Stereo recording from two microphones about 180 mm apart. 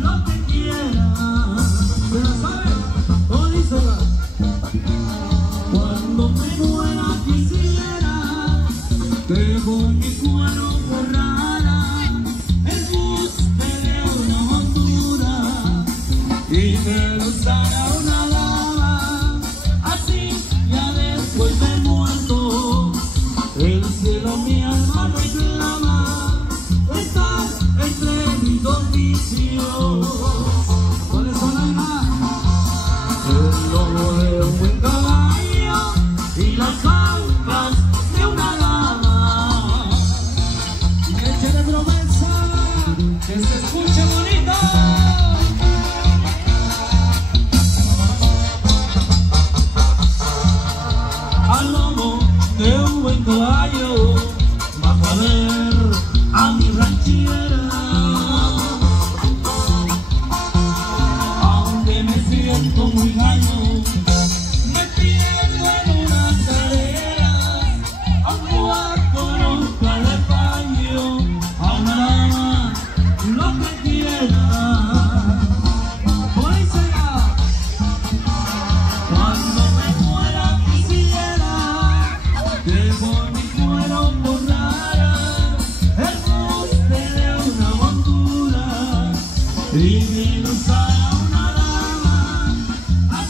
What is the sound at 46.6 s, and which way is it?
Music, 70° right (ahead or behind).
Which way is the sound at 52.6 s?
5° left (ahead or behind).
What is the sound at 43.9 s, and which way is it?
Music, 80° right.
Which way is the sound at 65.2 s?
45° right (ahead or behind).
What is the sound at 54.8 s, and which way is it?
Music, 15° left (ahead or behind).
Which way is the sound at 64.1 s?
65° right (ahead or behind).